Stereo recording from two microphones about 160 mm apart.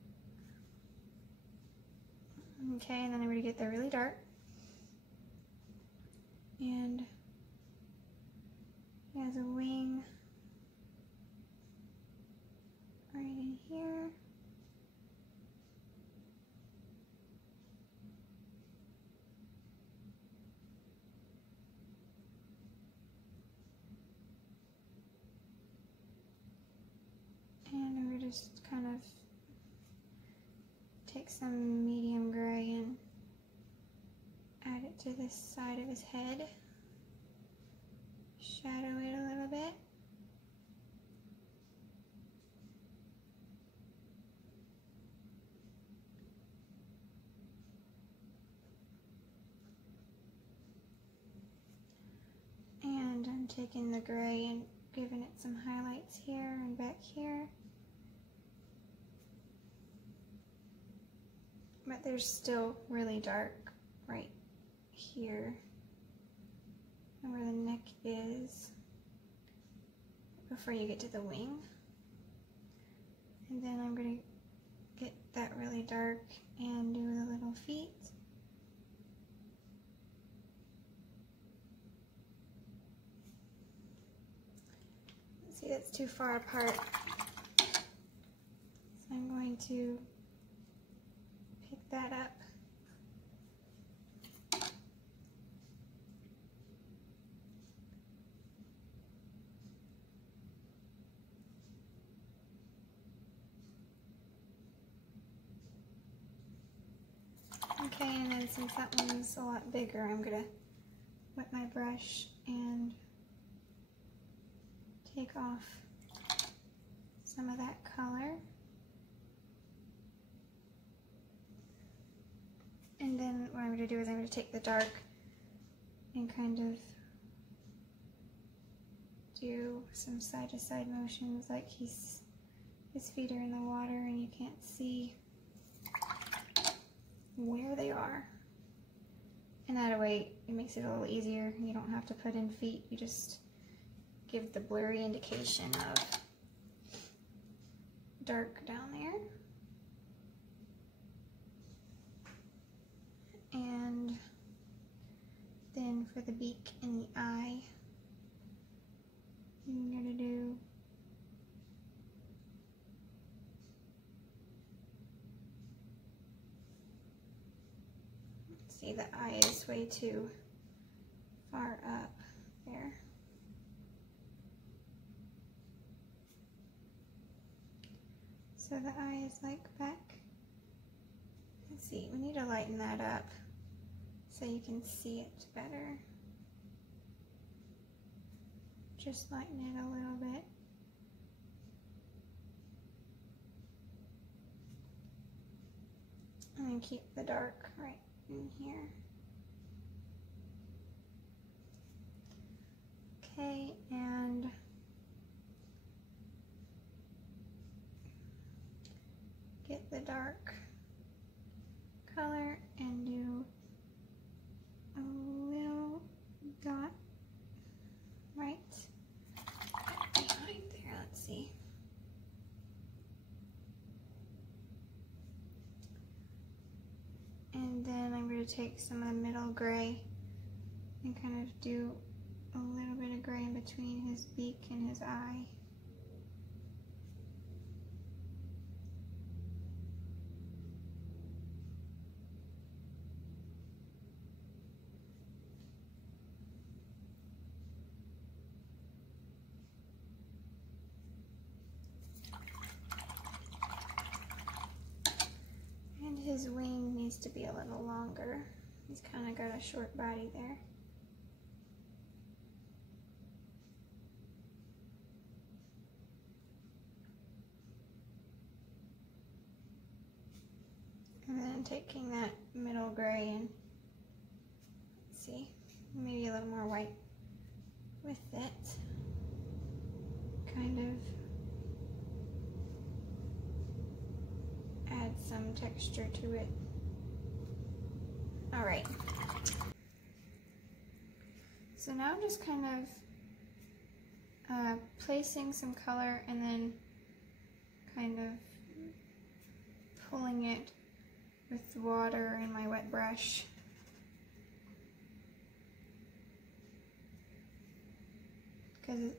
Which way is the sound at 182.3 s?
20° right (ahead or behind).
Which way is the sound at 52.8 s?
15° right (ahead or behind).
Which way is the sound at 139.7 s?
30° right (ahead or behind).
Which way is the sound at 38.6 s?
20° right (ahead or behind).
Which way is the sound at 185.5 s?
30° right (ahead or behind).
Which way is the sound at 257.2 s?
15° right (ahead or behind).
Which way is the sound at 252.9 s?
30° left (ahead or behind).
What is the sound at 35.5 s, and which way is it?
Child singing, 20° right (ahead or behind).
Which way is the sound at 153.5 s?
15° right (ahead or behind).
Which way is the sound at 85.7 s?
20° right (ahead or behind).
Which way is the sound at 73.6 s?
10° right (ahead or behind).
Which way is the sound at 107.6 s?
30° left (ahead or behind).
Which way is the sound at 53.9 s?
25° right (ahead or behind).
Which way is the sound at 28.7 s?
20° right (ahead or behind).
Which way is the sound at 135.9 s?
35° left (ahead or behind).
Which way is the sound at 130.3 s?
30° right (ahead or behind).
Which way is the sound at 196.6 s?
30° right (ahead or behind).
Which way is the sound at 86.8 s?
30° left (ahead or behind).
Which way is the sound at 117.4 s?
30° right (ahead or behind).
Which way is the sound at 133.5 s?
35° right (ahead or behind).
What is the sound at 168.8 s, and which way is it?
A woman's voice, 30° right (ahead or behind).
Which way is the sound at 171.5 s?
30° right (ahead or behind).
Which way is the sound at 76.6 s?
30° right (ahead or behind).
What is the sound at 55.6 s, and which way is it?
A child's voice, 25° right (ahead or behind).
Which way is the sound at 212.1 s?
35° right (ahead or behind).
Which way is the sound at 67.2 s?
25° right (ahead or behind).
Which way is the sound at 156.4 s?
15° right (ahead or behind).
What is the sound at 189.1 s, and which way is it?
A woman's voice, 30° right (ahead or behind).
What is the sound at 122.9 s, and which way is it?
A woman's voice, 5° right (ahead or behind).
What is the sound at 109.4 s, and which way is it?
A woman's voice, 25° right (ahead or behind).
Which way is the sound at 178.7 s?
30° right (ahead or behind).